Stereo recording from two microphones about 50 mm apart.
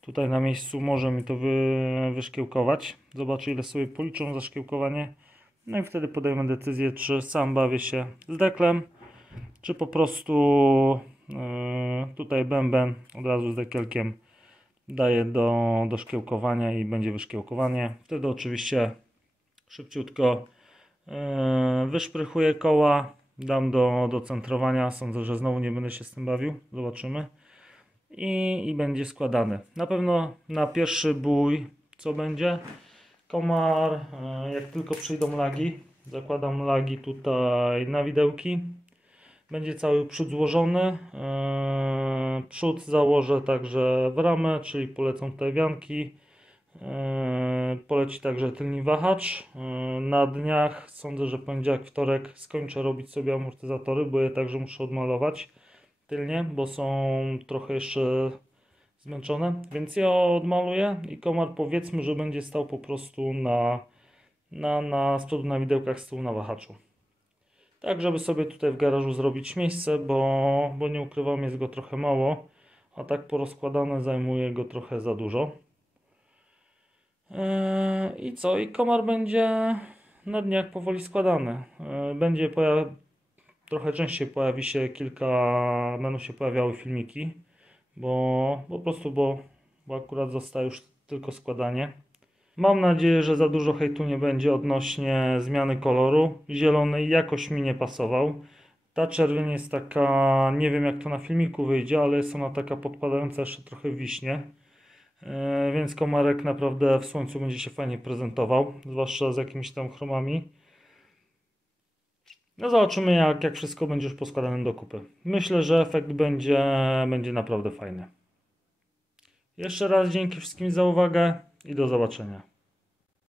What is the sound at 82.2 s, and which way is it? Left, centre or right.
Speech, right.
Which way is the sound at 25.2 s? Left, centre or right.
Right.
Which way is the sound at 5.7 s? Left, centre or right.
Right.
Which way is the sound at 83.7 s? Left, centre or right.
Right.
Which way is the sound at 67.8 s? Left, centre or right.
Centre.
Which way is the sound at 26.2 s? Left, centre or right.
Centre.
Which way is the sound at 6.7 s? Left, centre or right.
Right.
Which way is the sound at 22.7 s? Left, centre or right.
Centre.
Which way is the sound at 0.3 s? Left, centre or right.
Centre.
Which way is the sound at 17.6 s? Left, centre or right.
Centre.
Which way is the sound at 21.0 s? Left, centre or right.
Centre.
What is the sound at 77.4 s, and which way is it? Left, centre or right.
Speech, right.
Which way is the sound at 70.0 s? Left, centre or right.
Centre.